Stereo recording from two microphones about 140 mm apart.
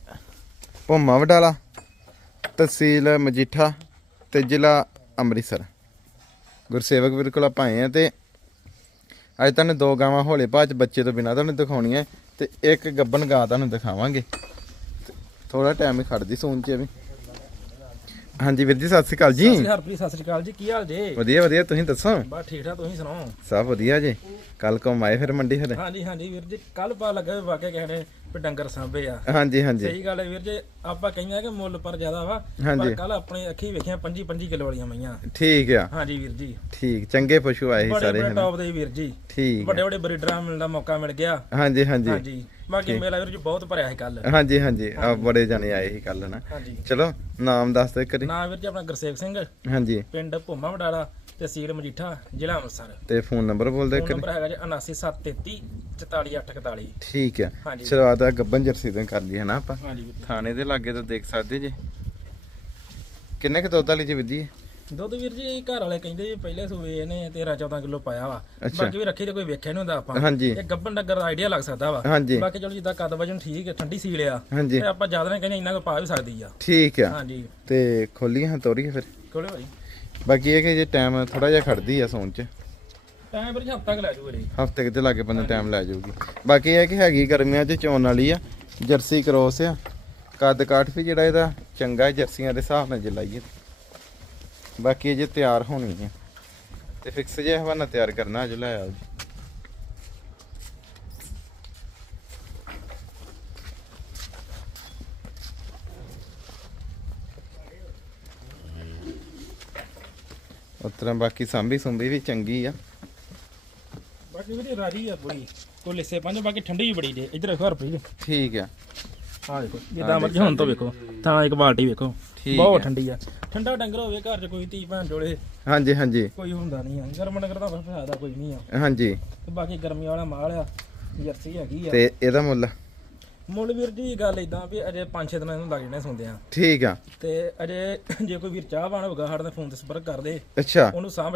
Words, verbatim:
ਭੁੰਮਾ ਵਡਾਲਾ, ਤਹਿਸੀਲ ਮਜੀਠਾ ਤੇ ਜ਼ਿਲ੍ਹਾ ਅੰਮ੍ਰਿਤਸਰ। ਗੁਰਸੇਵਕ ਵੀਰ ਕੋਲ ਆਪਾਂ ਆਏ ਆ ਤੇ ਅੱਜ ਤੁਹਾਨੂੰ ਦੋ ਗਾਵਾਂ ਹੌਲੇ ਭਾਅ 'ਚ ਬੱਚੇ ਤੋਂ ਬਿਨਾਂ ਤੁਹਾਨੂੰ ਦਿਖਾਉਣੀਆਂ ਤੇ ਇੱਕ ਗੱਬਨ ਗਾਂ ਤੁਹਾਨੂੰ ਦਿਖਾਵਾਂਗੇ। ਥੋੜਾ ਟਾਈਮ ਹੀ ਖੜਦੀ ਸੂਣ 'ਚ ਵੀ। ਹਾਂਜੀ ਵੀਰ ਜੀ ਸਤਿ ਸ਼੍ਰੀ ਅਕਾਲ ਜੀ। ਹਰਪ੍ਰੀਤ ਸਤਿ ਸ਼੍ਰੀ ਅਕਾਲ ਜੀ, ਕੀ ਹਾਲ ਜੀ? ਵਧੀਆ ਵਧੀਆ, ਤੁਸੀਂ ਦੱਸੋ? ਬਸ ਠੀਕ ਠਾਕ, ਤੁਸੀਂ ਸੁਣਾਓ? ਸਭ ਵਧੀਆ ਜੀ। ਕੱਲ ਘੁੰਮ ਆਏ ਫਿਰ ਮੰਡੀ ਫਿਰ? ਹਾਂਜੀ ਹਾਂਜੀ ਵੀਰ ਜੀ, ਕੱਲ ਪਾ ਲੱਗਾ ਵਾਕਿਆ ਕਿਸੇ ਨੇ ਡੰਗਰ ਸਾਂਭੇ ਆ। ਹਾਂਜੀ ਹਾਂਜੀ ਸਹੀ ਗੱਲ ਹੈ ਵੀਰ ਜੀ। ਆਪਾਂ ਕਹਿੰਦੇ ਕਿ ਮੁੱਲ ਪਰ ਜ਼ਿਆਦਾ ਵਾ, ਪਰ ਕੱਲ ਆਪਣੀ ਅੱਖੀ ਵੇਖਿਆ ਪੰਜੀ ਪੰਜੀ ਕਿਲੋ ਵਾਲੀਆਂ ਮਈਆਂ। ਠੀਕ ਆ। ਹਾਂਜੀ ਵੀਰ ਜੀ ਠੀਕ, ਚੰਗੇ ਪਸ਼ੂ ਆਏ ਸਾਰੇ ਬੜੇ ਟੌਪ ਦੇ ਵੀਰ ਜੀ। ਠੀਕ, ਵੱਡੇ ਵੱਡੇ ਬਰੀਡਰਾਂ ਮਿਲਣ ਦਾ ਮੌਕਾ ਮਿਲ ਗਿਆ। ਹਾਂਜੀ ਹਾਂਜੀ ਹਾਂਜੀ ਬਾਕੀ ਮੇਲਾ ਵੀਰ ਜੀ ਬਹੁਤ ਭਰਿਆ ਸੀ ਕੱਲ। ਹਾਂਜੀ ਹਾਂਜੀ ਆ ਬੜੇ ਜਾਣੇ ਆਏ ਸੀ ਕੱਲ ਨਾ। ਚਲੋ ਨਾਮ ਦੱਸ ਦੇ ਕਰੀ। ਨਾਮ ਵੀਰ ਜੀ ਆਪਣਾ ਗੁਰਸੇਵਕ ਸਿੰਘ। ਹਾਂਜੀ, ਪਿੰਡ ਭੁੰਮਾ ਵਡਾਲਾ, ਤਹਿਸੀਲ ਮਜੀਠਾ, ਜ਼ਿਲ੍ਹਾ ਅੰਮ੍ਰਿਤਸਰ। ਤੇ ਫੋਨ ਨੰਬਰ ਬੋਲ ਦੇ ਕਰੀ। ਨੰਬਰ ਹੈਗਾ ਜੀ ਉਨਾਸੀ ਸੱਤ ਤੇਤੀ ਚੁਤਾਲੀ ਅੱਠ ਇਕਤਾਲੀ। ਠੀਕ ਹੈ, ਸ਼ੁਰੂਆਤ ਆ ਗੱਬਨ ਜਰਸੀ ਤੋਂ ਕਰ ਲਈ ਹੈ ਨਾ ਆਪਾਂ। ਥਾਣੇ ਦੇ ਲਾਗੇ ਤਾਂ ਦੇਖ ਸਕਦੇ ਜੀ। ਕਿੰਨੇ ਕੁ ਦੁੱਧ ਵਾਲੀ ਜੀ ਵਿੱਧੀ? ਦੁੱਧ ਵੀਰ ਜੀ ਘਰ ਵਾਲੇ ਕਹਿੰਦੇ ਜੀ ਪਹਿਲੇ ਸੂਏ ਇਹਨੇ ਤੇਰਾਂ ਚੌਦਾਂ ਕਿਲੋ ਪਾਇਆ ਵਾ। ਬਾਕੀ ਵੀ ਰੱਖੀ ਤੇ ਕੋਈ ਵੇਖਿਆ ਨੀ ਹੁੰਦਾ ਆਪਾਂ। ਇਹ ਗੱਬਨ ਡੰਗਰ ਦਾ ਆਈਡੀਆ ਲੱਗ ਸਕਦਾ ਵਾ। ਬਾਕੀ ਚਲੋ ਜਿੱਦਾਂ ਕੱਦ ਵਜਨ ਠੀਕ ਹੈ, ਠੰਡੀ ਸੀਲ ਆ ਤੇ ਆਪਾਂ ਜ਼ਿਆਦਾ ਨਹੀਂ ਕਹਿੰਦੇ, ਇੰਨਾ ਕੁ ਪਾ ਵੀ ਸਕਦੀ ਆ। ਠੀਕ ਆ। ਹਾਂਜੀ ਤੇ ਖੋਲੀਆਂ ਤੋਰੀਆਂ ਫਿਰ? ਖੋਲੇ ਭਾਈ। ਬਾਕੀ ਇਹ ਕਿ ਜੇ ਟਾਈਮ ਥੋੜਾ ਜਿਹਾ ਖੜਦੀ ਆ ਸੌਣ ਚ, ਟਾਈਮ ਵੀਰ ਜੀ ਹਫ਼ਤਾ ਕੁ ਲੈ ਜਾਊ। ਹਫ਼ਤੇ ਕਿਤੇ ਲਾਗੇ ਬੰਦੇ ਟਾਈਮ ਲੈ ਜਾਊਗੀ। ਬਾਕੀ ਇਹ ਕਿ ਹੈਗੀ ਗਰਮੀਆਂ ਚ ਚੋਣ ਵਾਲੀ ਆ, ਜਰਸੀ ਕਰੋਸ ਆ। ਕੱਦ ਕਾਠ ਵੀ ਜਿਹੜਾ ਇਹਦਾ ਚੰਗਾ ਹੈ ਜਰਸੀਆਂ ਦੇ ਹਿਸਾਬ ਨਾਲ ਜੇ ਲਾਈਏ। ਬਾਕੀ ਇਹ ਜੇ ਤਿਆਰ ਹੋਣੀ ਹੈ ਤੇ ਫਿਕਸ ਜੇ ਹਵਾਨਾ ਤਿਆਰ ਕਰਨਾ ਅਜ ਲੈ ਆਓ ਜੀ। ਉਸ ਤਰ੍ਹਾਂ ਬਾਕੀ ਸਾਂਭੀ ਸੁੰਭੀ ਵੀ ਚੰਗੀ ਆ। ਬਾਕੀ ਵੀਰੇ ਰਾਜੀ ਆ ਬੜੀ ਕੋਈ ਲਿੱਸੇ ਪੰਜ, ਬਾਕੀ ਠੰਡੀ ਵੀ ਬੜੀ ਜੇ। ਇੱਧਰ ਦੇਖੋ ਹਰਪ੍ਰੀਤ। ਠੀਕ ਆ। ਹਾਂ ਦੇਖੋ ਜਿੱਦਾਂ ਮਰਜੀ ਹੁਣ ਤੋਂ ਵੇਖੋ, ਤਾਂ ਇੱਕ ਬਾਲਟੀ ਵੇਖੋ ਬਹੁਤ ਠੰਡੀ ਆ। ਠੰਡਾ ਡੰਗਰ ਹੋਵੇ ਘਰ ਚ ਕੋਈ ਧੀ ਭੈਣ ਜੋੜੇ। ਹਾਂਜੀ ਹਾਂਜੀ ਕੋਈ ਹੁੰਦਾ ਨਹੀਂ ਆ। ਗਰਮ ਡੰਗਰ ਦਾ ਫਾਇਦਾ ਕੋਈ ਨਹੀਂ ਆ। ਹਾਂਜੀ ਤੇ ਬਾਕੀ ਗਰਮੀ ਵਾਲਾ ਮਾਲ ਆ, ਜਰਸੀ ਹੈਗੀ ਆ। ਤੇ ਇਹਦਾ ਮੁੱਲ? ਮੁੱਲ ਵੀਰ ਜੀ ਗੱਲ ਇਦਾਂ ਵੀ ਅਜੇ ਪੰਜ ਛੇ ਦਿਨਾਂ ਨੂੰ ਲੱਗ ਜਾਣੇ ਸੁਣਦੇ ਆ। ਠੀਕ ਆ। ਤੇ ਅਜੇ ਜੇ ਕੋਈ ਵੀਰ ਚਾਹਵਾਨ ਹੋਗਾ ਸਾਡੇ ਨਾਲ ਫੋਨ ਤੇ ਸੰਪਰਕ ਕਰਦੇ। ਅੱਛਾ, ਉਹਨੂੰ ਸਾਂਭ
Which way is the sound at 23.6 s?
15° left (ahead or behind).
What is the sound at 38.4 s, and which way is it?
A man's voice, 40° left (ahead or behind).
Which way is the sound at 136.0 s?
20° left (ahead or behind).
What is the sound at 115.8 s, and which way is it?
Speech, 50° right (ahead or behind).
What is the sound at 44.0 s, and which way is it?
A man's voice, 10° left (ahead or behind).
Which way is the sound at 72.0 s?
20° left (ahead or behind).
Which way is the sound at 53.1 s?
15° left (ahead or behind).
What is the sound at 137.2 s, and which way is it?
Speech, 35° left (ahead or behind).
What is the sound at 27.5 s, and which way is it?
A man's voice, 40° left (ahead or behind).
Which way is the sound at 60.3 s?
10° left (ahead or behind).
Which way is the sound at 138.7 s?
20° left (ahead or behind).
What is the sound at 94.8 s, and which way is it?
Speech, 15° left (ahead or behind).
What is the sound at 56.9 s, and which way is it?
Speech, 25° left (ahead or behind).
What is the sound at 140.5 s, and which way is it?
Speech, 20° left (ahead or behind).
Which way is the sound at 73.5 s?
40° left (ahead or behind).